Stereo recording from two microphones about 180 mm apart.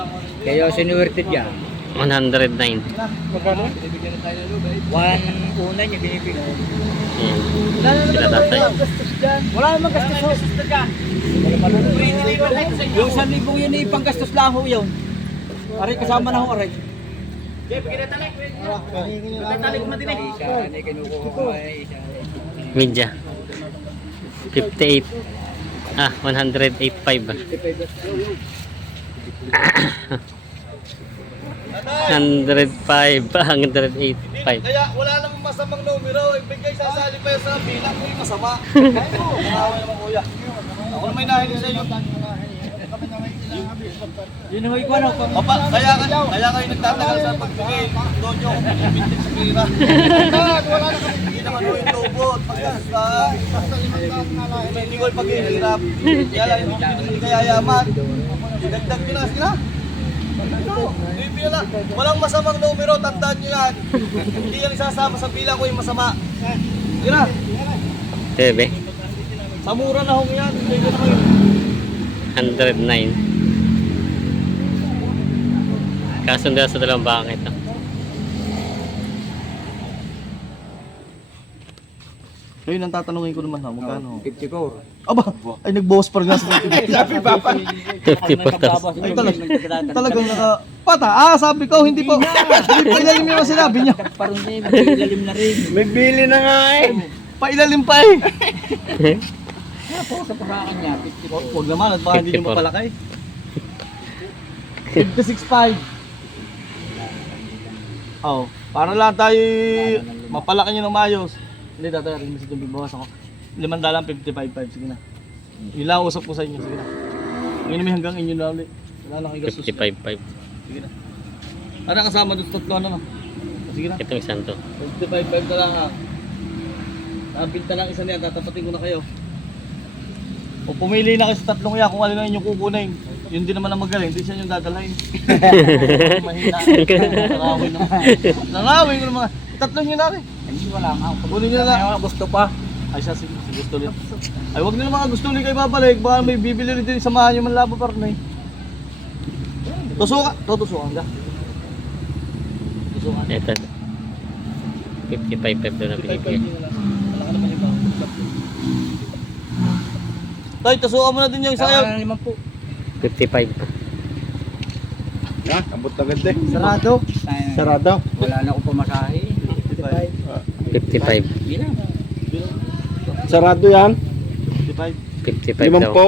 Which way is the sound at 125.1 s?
60° left (ahead or behind).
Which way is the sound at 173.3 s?
30° left (ahead or behind).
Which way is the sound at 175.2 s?
15° left (ahead or behind).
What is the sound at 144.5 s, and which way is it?
Speech, 10° left (ahead or behind).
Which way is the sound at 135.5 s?
10° left (ahead or behind).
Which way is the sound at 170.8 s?
20° left (ahead or behind).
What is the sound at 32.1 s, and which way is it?
Speech, 15° left (ahead or behind).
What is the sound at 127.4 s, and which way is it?
A man's voice, 60° left (ahead or behind).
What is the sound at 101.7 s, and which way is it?
Speech, 35° left (ahead or behind).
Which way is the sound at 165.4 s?
50° left (ahead or behind).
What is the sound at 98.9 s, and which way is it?
Speech, 5° left (ahead or behind).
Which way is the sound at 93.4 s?
15° left (ahead or behind).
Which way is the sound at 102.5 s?
60° left (ahead or behind).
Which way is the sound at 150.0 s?
15° left (ahead or behind).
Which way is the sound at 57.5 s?
20° right (ahead or behind).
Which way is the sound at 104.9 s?
15° left (ahead or behind).